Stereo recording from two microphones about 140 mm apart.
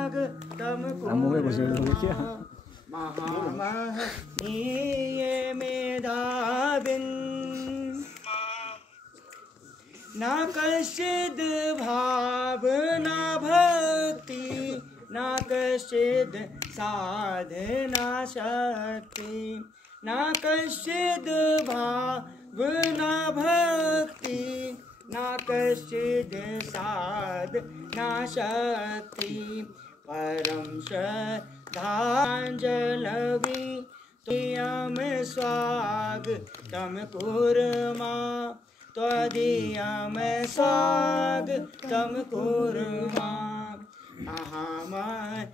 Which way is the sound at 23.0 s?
5° right (ahead or behind).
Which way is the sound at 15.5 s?
Centre (ahead or behind).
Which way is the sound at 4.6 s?
10° right (ahead or behind).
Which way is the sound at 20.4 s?
10° right (ahead or behind).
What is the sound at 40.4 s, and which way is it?
Music, 25° left (ahead or behind).